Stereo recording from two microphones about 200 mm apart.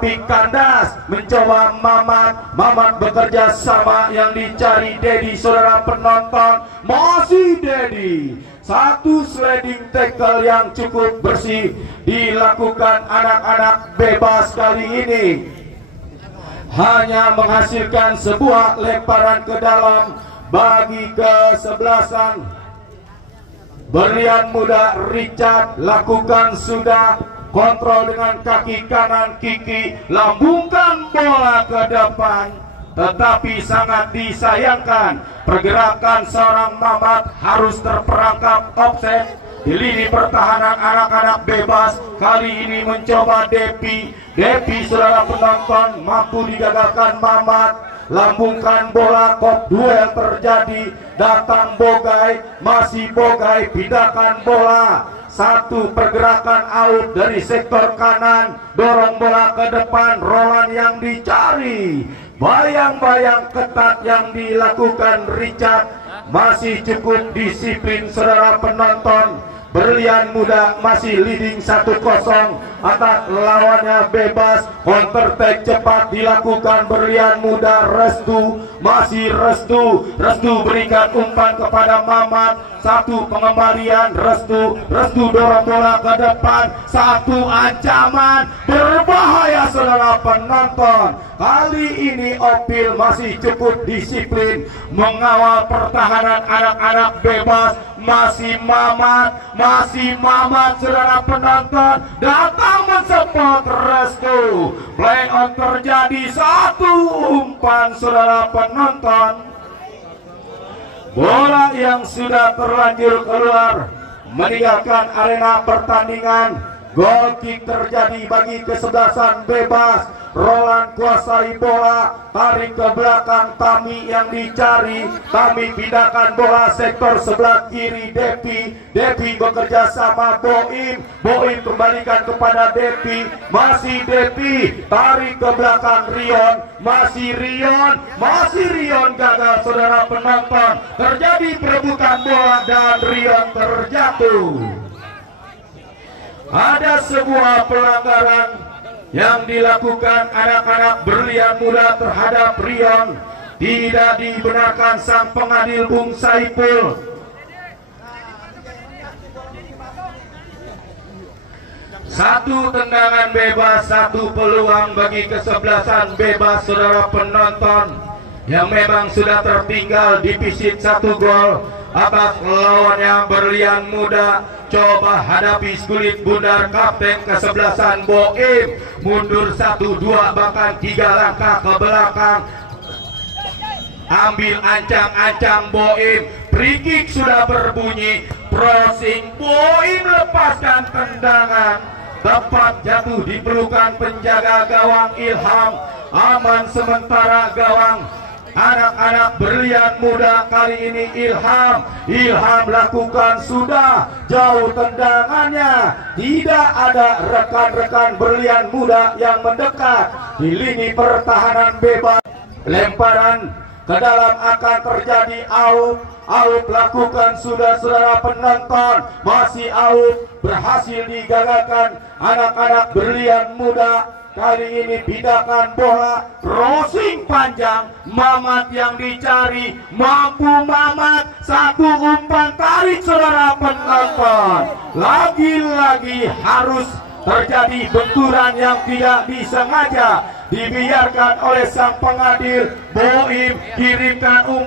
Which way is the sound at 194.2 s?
55° right (ahead or behind).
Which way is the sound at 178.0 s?
55° right (ahead or behind).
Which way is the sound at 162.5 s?
55° right (ahead or behind).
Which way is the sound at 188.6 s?
50° right (ahead or behind).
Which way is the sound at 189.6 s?
55° right (ahead or behind).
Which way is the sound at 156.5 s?
60° right (ahead or behind).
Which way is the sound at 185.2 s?
55° right (ahead or behind).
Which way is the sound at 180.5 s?
55° right (ahead or behind).